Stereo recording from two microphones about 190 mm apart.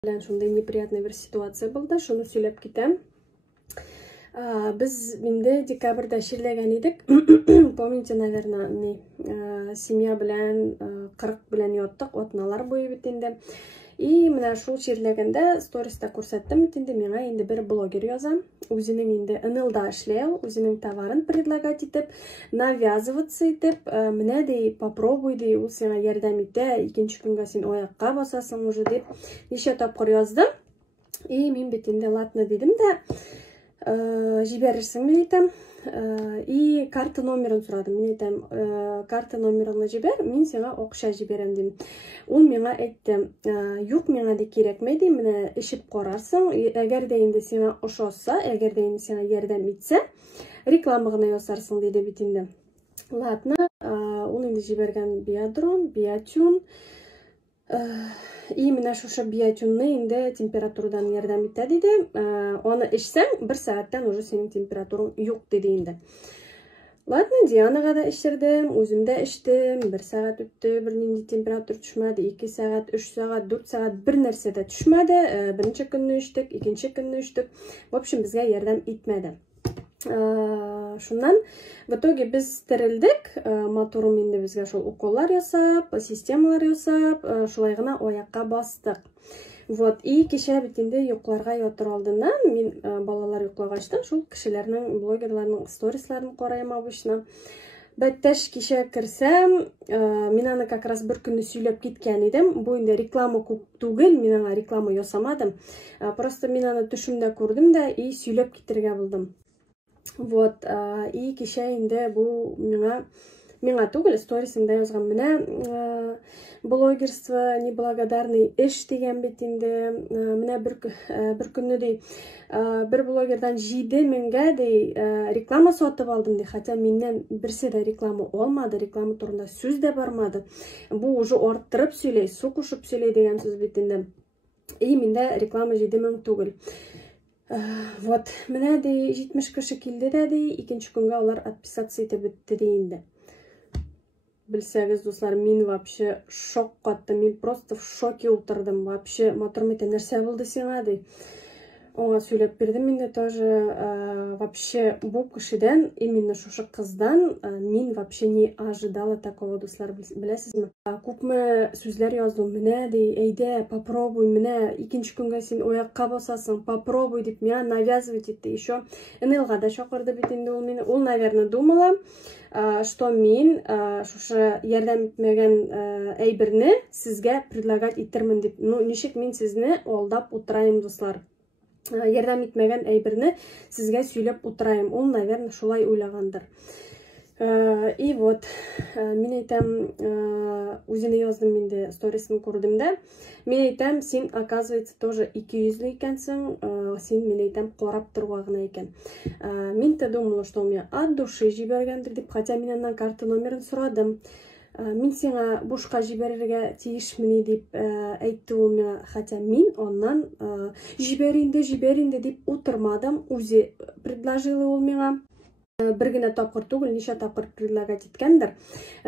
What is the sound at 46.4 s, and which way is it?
Speech, 15° left (ahead or behind).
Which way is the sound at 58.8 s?
15° left (ahead or behind).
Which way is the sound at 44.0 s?
15° left (ahead or behind).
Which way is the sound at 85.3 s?
15° left (ahead or behind).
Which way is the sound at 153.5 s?
15° left (ahead or behind).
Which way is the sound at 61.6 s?
15° left (ahead or behind).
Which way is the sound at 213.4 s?
15° left (ahead or behind).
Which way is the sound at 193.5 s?
15° left (ahead or behind).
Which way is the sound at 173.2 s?
15° left (ahead or behind).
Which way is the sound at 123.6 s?
15° left (ahead or behind).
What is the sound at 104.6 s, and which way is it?
Speech, 30° right (ahead or behind).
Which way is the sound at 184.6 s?
30° right (ahead or behind).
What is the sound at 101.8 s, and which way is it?
Speech, 30° right (ahead or behind).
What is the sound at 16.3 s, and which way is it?
Speech, 15° left (ahead or behind).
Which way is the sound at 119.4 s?
15° left (ahead or behind).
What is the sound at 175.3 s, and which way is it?
Speech, 15° left (ahead or behind).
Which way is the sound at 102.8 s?
15° left (ahead or behind).